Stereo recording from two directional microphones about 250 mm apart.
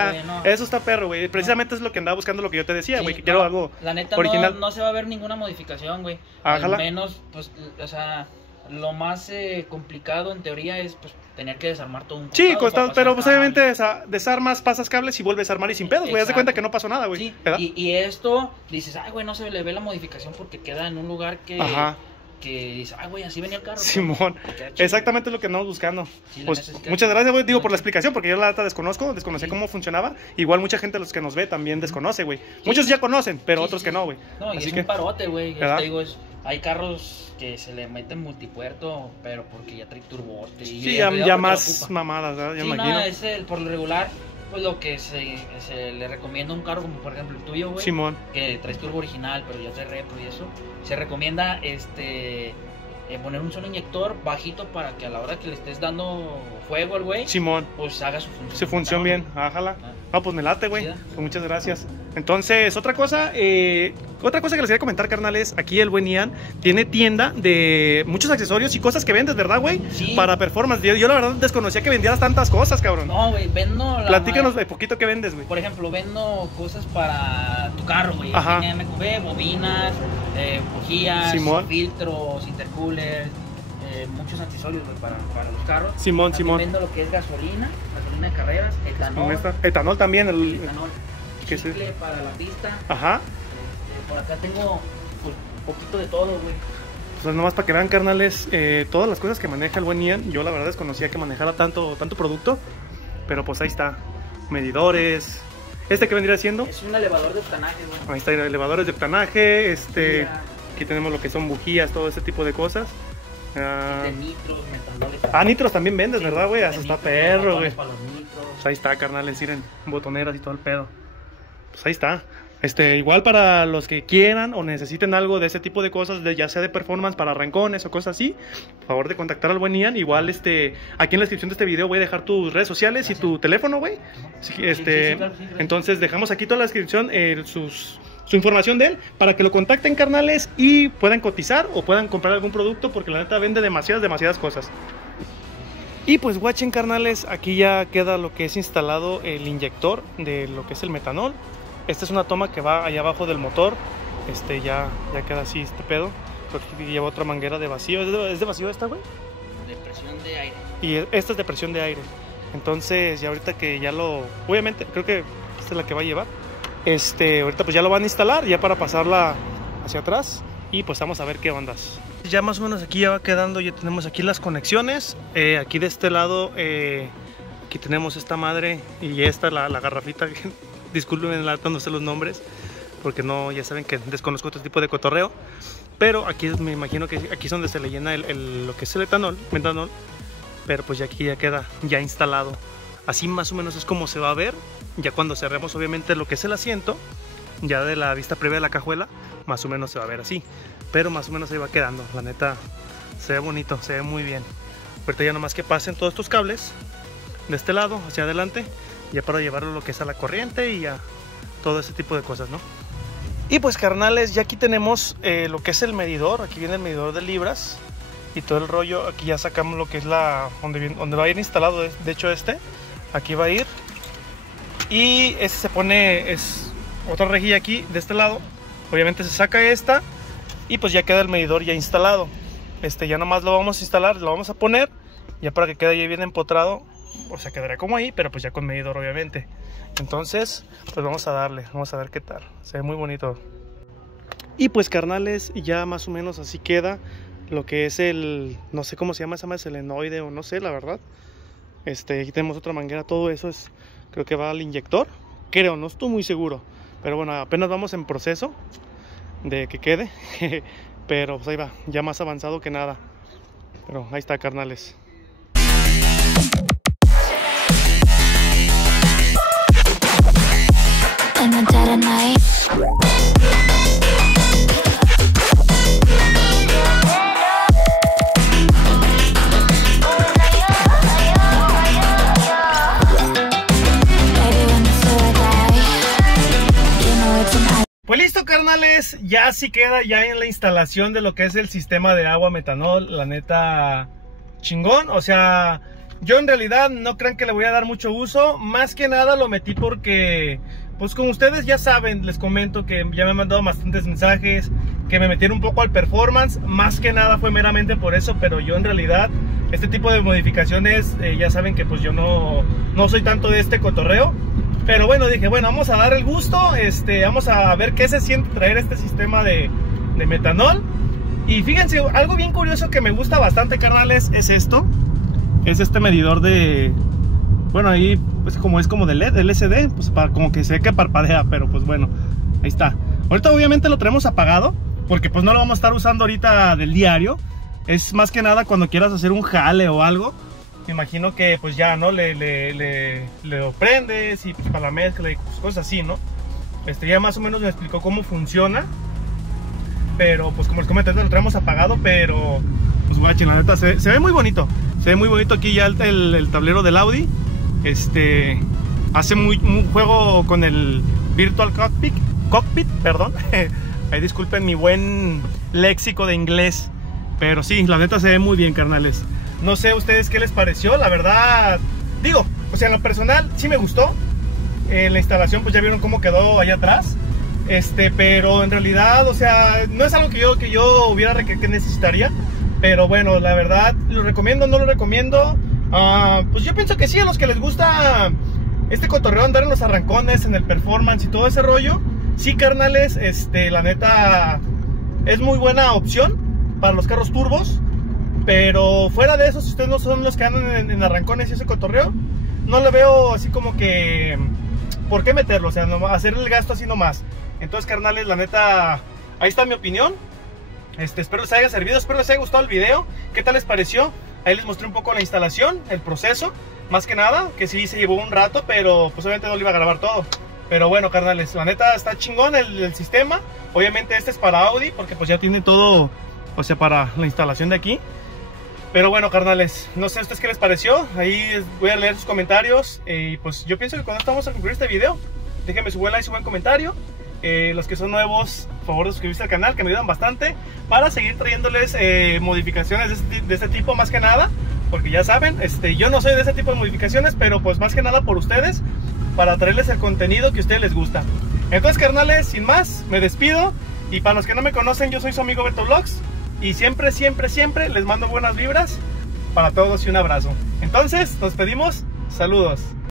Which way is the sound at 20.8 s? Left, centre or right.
Centre.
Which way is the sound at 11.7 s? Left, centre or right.
Centre.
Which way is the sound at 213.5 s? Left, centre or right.
Centre.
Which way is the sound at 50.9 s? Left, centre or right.
Centre.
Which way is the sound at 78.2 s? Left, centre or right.
Centre.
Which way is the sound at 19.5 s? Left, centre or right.
Centre.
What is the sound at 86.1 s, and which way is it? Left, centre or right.
Speech, right.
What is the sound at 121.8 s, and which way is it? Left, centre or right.
A man's voice, centre.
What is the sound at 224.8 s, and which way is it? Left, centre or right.
Speech, centre.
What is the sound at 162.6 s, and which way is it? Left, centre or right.
Speech, centre.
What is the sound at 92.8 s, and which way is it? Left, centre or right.
Speech, centre.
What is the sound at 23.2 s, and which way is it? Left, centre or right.
Speech, centre.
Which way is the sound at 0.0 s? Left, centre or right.
Centre.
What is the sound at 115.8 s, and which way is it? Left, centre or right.
A man's voice, centre.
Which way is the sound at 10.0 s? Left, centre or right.
Centre.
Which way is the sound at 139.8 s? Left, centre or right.
Centre.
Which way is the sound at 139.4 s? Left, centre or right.
Right.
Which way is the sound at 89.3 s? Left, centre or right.
Centre.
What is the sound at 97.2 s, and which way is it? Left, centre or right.
Speech, centre.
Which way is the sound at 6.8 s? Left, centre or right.
Centre.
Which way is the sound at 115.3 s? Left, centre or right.
Centre.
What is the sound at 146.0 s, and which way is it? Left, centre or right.
Speech, centre.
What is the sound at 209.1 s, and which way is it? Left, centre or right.
Speech, centre.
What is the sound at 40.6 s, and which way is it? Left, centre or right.
Speech, centre.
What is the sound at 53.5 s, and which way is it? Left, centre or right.
Speech, centre.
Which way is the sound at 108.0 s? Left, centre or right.
Centre.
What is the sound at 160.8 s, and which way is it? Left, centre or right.
Speech, centre.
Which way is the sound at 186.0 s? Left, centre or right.
Centre.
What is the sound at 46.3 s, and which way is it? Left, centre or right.
Speech, centre.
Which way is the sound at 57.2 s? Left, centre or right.
Centre.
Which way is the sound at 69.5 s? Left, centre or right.
Centre.